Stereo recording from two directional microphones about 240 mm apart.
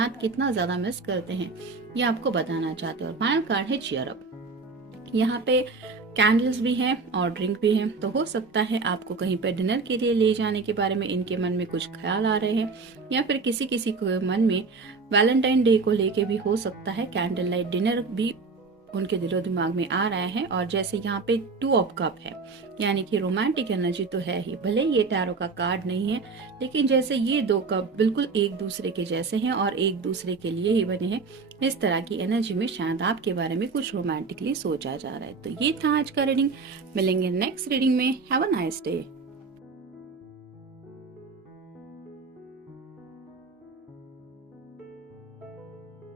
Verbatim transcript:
कितना ज्यादा मिस करते हैं ये आपको बताना चाहते हैं। और फाइनल कार्ड है चीयर अप। यहाँ पे कैंडल्स भी हैं और ड्रिंक भी है, तो हो सकता है आपको कहीं पर डिनर के लिए ले जाने के बारे में इनके मन में कुछ ख्याल आ रहे हैं, या फिर किसी किसी के मन में वैलेंटाइन डे को लेके भी हो सकता है कैंडल लाइट डिनर भी उनके दिलो दिमाग में आ रहा है। और जैसे यहाँ पे टू ऑफ कप है, यानी कि रोमांटिक एनर्जी तो है ही, भले ये टैरो का कार्ड नहीं है, लेकिन जैसे ये दो कप बिल्कुल एक दूसरे के जैसे हैं और एक दूसरे के लिए ही बने हैं, इस तरह की एनर्जी में शायद आपके बारे में कुछ रोमांटिकली सोचा जा रहा है। तो ये था आज का रीडिंग। मिलेंगे नेक्स्ट रीडिंग में। Have a nice day.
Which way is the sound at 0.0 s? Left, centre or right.
Right.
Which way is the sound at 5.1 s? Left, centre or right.
Right.